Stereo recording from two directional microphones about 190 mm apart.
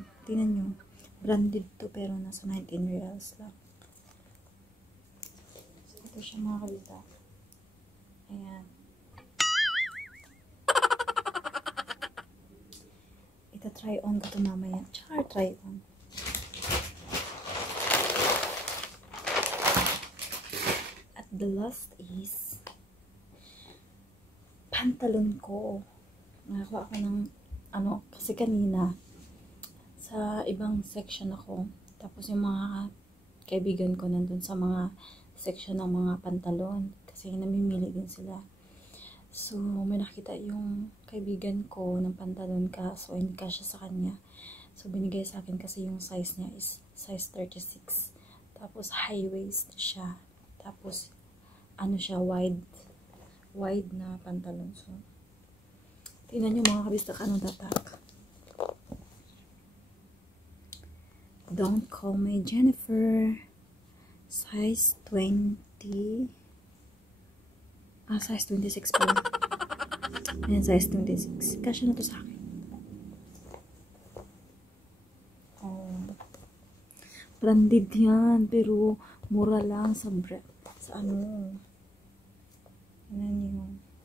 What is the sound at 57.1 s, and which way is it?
Speech, 15° left (ahead or behind).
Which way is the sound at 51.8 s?
5° left (ahead or behind).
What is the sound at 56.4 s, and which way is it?
A woman's voice, 5° left (ahead or behind).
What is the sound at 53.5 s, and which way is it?
A woman's voice, 5° left (ahead or behind).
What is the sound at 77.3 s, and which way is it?
Speech, 10° left (ahead or behind).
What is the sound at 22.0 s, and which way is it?
Speech, 10° left (ahead or behind).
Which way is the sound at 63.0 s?
15° left (ahead or behind).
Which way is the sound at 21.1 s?
5° left (ahead or behind).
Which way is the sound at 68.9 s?
Centre (ahead or behind).